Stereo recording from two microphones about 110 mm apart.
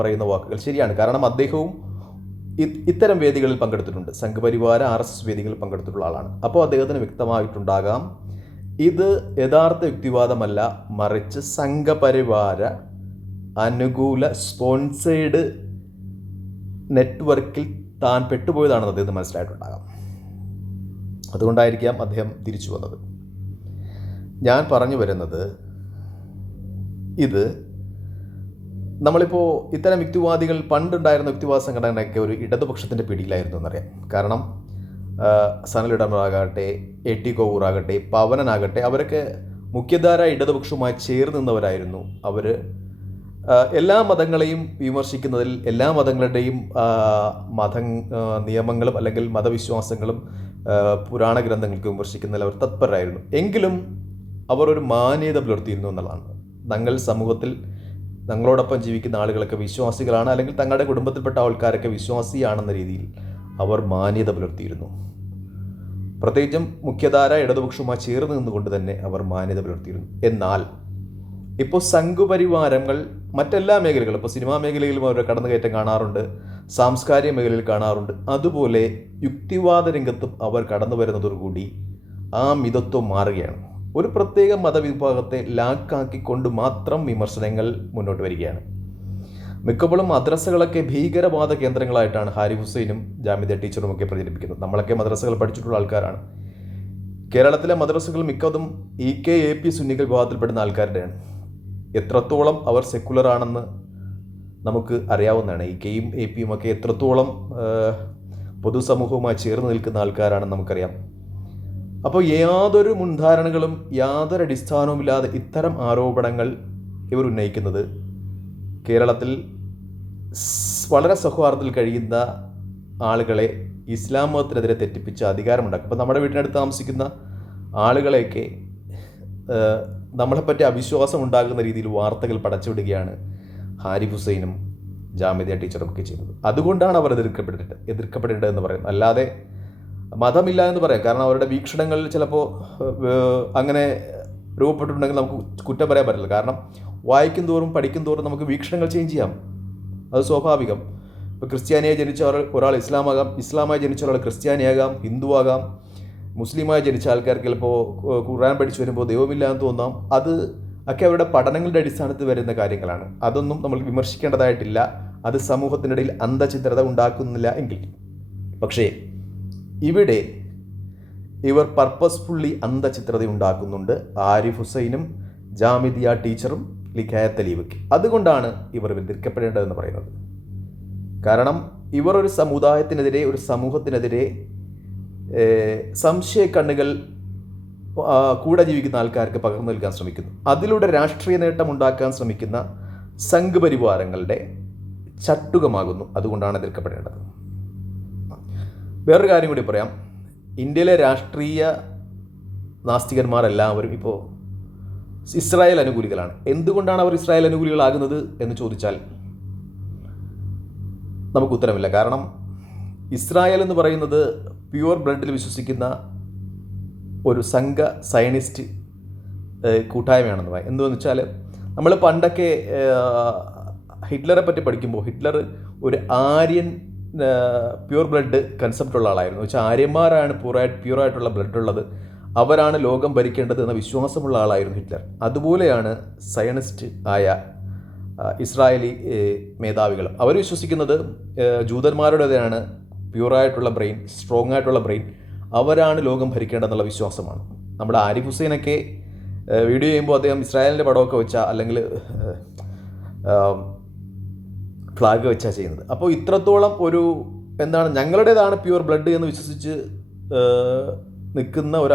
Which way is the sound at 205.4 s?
Centre (ahead or behind).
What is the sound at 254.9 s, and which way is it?
Speech, 5° right (ahead or behind).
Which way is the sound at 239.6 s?
5° right (ahead or behind).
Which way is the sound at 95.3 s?
Centre (ahead or behind).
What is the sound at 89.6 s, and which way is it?
Speech, centre (ahead or behind).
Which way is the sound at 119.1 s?
Centre (ahead or behind).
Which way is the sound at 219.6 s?
5° right (ahead or behind).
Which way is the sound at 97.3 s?
Centre (ahead or behind).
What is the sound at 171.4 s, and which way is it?
Speech, centre (ahead or behind).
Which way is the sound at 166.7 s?
Centre (ahead or behind).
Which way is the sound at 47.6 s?
Centre (ahead or behind).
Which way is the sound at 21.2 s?
Centre (ahead or behind).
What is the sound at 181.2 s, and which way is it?
Speech, centre (ahead or behind).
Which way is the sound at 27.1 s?
5° left (ahead or behind).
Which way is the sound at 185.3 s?
5° right (ahead or behind).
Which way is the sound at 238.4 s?
55° left (ahead or behind).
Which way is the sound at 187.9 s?
Centre (ahead or behind).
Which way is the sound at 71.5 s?
Centre (ahead or behind).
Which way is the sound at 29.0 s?
Centre (ahead or behind).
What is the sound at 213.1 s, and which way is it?
A man's voice, centre (ahead or behind).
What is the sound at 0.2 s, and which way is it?
Speech, centre (ahead or behind).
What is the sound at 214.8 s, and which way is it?
Speech, 5° right (ahead or behind).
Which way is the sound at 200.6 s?
5° right (ahead or behind).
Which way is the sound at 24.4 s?
Centre (ahead or behind).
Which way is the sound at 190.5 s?
5° left (ahead or behind).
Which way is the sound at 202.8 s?
Centre (ahead or behind).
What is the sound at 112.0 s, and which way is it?
A man's voice, centre (ahead or behind).